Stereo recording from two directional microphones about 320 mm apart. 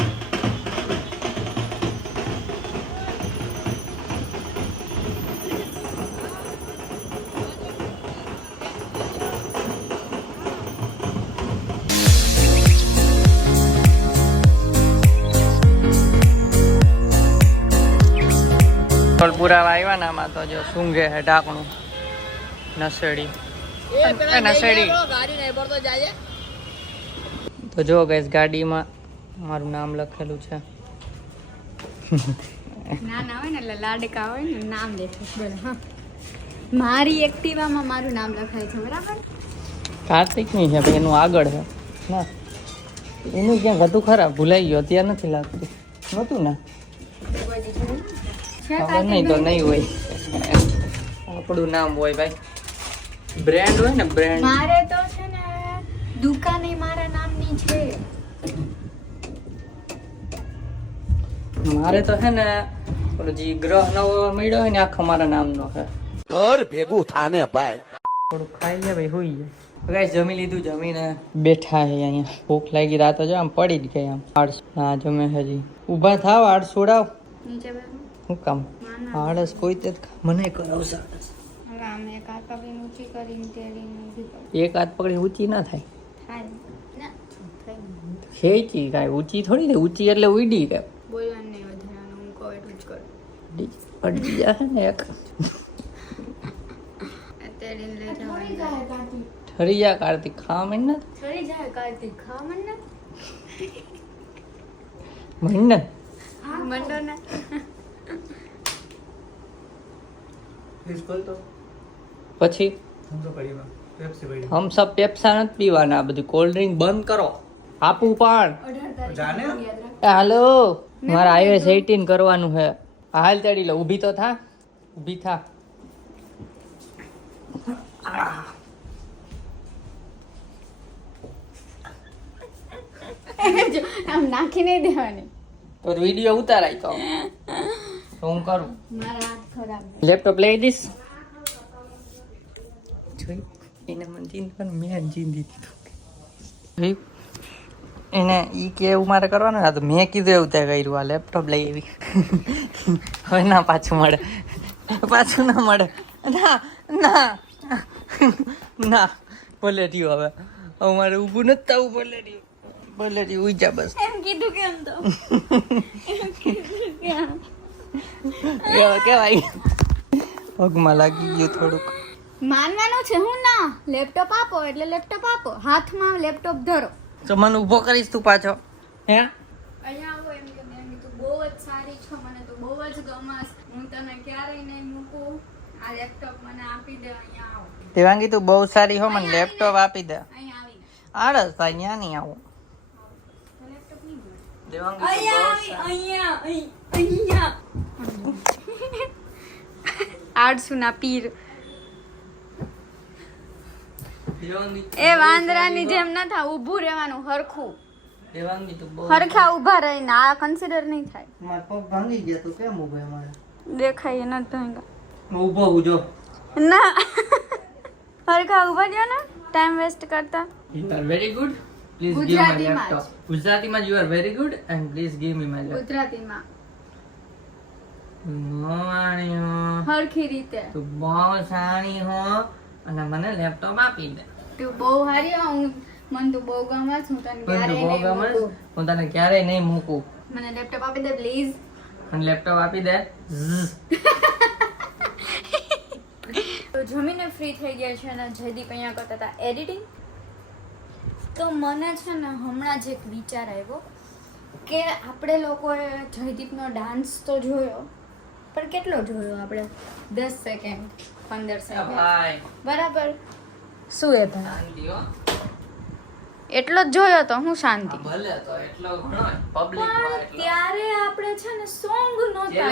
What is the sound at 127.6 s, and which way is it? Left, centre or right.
Dog, centre.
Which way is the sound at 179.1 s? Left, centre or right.
Left.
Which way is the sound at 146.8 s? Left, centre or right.
Centre.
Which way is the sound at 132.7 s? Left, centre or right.
Centre.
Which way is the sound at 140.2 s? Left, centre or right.
Left.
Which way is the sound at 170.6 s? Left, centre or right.
Right.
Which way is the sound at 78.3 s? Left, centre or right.
Centre.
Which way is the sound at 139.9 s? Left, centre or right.
Centre.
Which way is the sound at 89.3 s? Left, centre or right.
Centre.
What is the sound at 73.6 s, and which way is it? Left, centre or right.
A woman's voice, centre.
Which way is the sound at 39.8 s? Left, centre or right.
Centre.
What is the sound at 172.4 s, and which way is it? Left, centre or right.
A child's voice, left.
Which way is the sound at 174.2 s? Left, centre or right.
Centre.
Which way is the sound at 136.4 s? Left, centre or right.
Centre.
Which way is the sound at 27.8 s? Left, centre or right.
Centre.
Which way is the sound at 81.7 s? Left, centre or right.
Centre.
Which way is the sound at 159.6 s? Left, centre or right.
Centre.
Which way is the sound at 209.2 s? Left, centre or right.
Centre.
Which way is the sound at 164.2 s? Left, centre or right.
Centre.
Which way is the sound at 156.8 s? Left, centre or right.
Centre.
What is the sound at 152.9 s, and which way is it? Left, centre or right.
A woman's voice, centre.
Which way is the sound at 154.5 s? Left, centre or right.
Right.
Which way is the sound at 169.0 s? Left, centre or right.
Centre.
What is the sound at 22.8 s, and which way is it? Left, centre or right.
Speech, centre.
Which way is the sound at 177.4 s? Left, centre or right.
Centre.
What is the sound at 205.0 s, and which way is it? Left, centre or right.
A woman's voice, centre.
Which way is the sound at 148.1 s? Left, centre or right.
Centre.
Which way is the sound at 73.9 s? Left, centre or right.
Centre.